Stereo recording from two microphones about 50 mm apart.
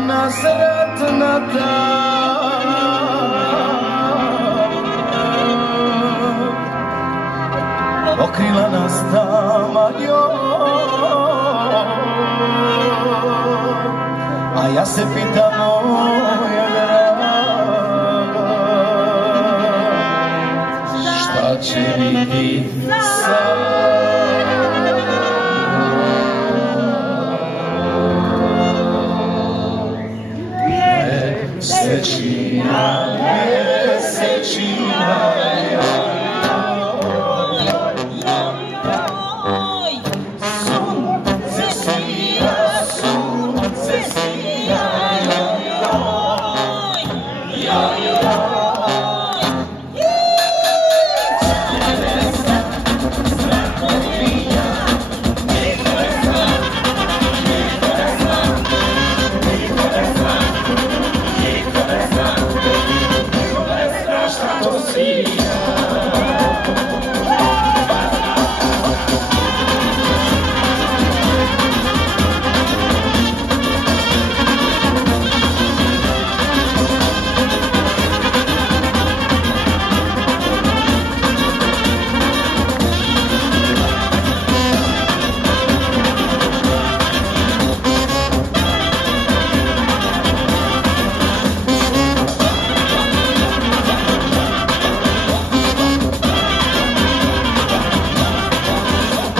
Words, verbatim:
Nasrat nata okrila nas tama joj, a ja se pitam moja draga, šta će biti sad? Sečina, sečina, sunce sija, sunce sija,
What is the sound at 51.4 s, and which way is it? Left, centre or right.
Music, centre.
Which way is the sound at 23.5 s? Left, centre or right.
Centre.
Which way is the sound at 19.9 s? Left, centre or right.
Centre.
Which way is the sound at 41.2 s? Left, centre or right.
Centre.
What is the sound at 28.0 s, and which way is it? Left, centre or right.
Music, centre.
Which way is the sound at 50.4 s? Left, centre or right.
Centre.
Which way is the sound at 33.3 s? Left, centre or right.
Centre.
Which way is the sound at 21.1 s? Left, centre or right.
Left.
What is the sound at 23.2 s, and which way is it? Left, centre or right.
Music, left.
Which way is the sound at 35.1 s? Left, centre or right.
Centre.